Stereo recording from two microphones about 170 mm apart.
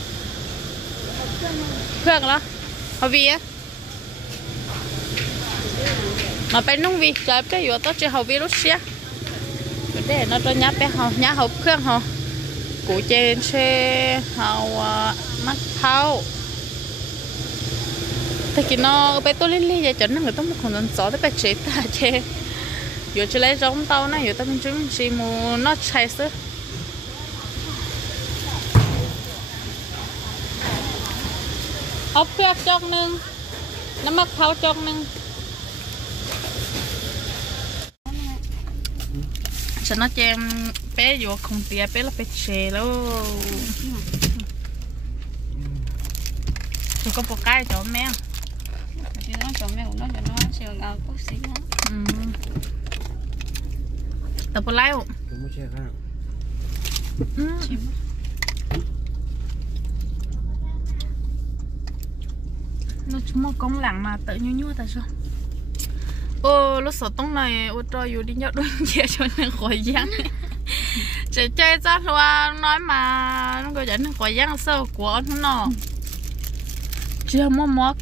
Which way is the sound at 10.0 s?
20° left (ahead or behind).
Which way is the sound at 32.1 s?
35° left (ahead or behind).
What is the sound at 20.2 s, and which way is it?
Speech, 20° left (ahead or behind).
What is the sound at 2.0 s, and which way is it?
Speech, 20° left (ahead or behind).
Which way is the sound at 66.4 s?
5° right (ahead or behind).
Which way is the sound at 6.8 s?
10° right (ahead or behind).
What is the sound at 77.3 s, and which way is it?
Speech, 10° right (ahead or behind).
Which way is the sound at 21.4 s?
5° left (ahead or behind).